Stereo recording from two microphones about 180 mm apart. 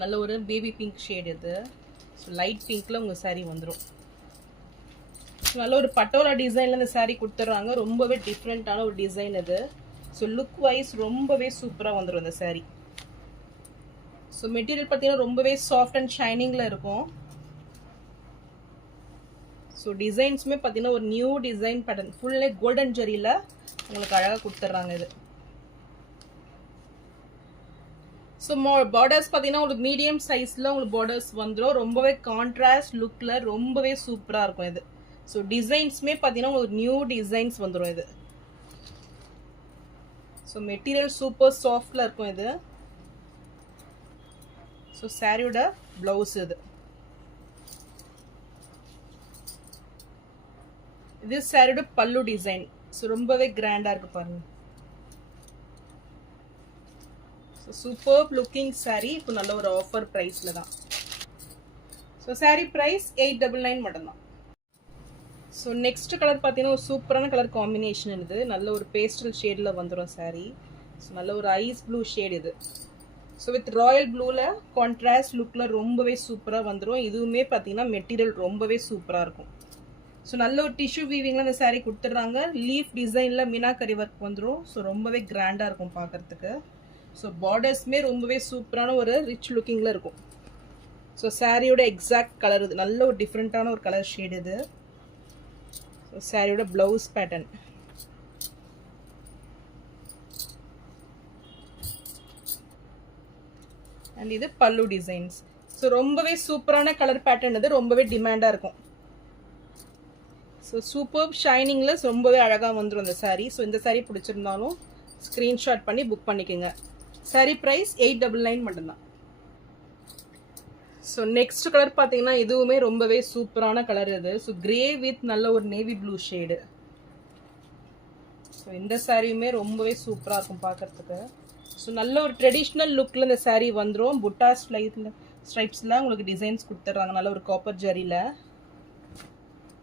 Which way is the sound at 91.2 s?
35° right (ahead or behind).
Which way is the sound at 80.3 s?
60° right (ahead or behind).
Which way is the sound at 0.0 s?
30° right (ahead or behind).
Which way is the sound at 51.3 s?
50° right (ahead or behind).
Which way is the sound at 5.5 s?
40° right (ahead or behind).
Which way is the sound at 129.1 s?
30° right (ahead or behind).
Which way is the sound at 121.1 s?
15° right (ahead or behind).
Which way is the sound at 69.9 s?
30° right (ahead or behind).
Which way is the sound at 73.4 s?
30° right (ahead or behind).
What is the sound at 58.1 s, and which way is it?
A woman's voice, 45° right (ahead or behind).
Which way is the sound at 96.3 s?
35° right (ahead or behind).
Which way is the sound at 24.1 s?
50° right (ahead or behind).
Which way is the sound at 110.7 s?
35° right (ahead or behind).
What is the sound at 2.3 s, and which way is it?
Speech, 30° right (ahead or behind).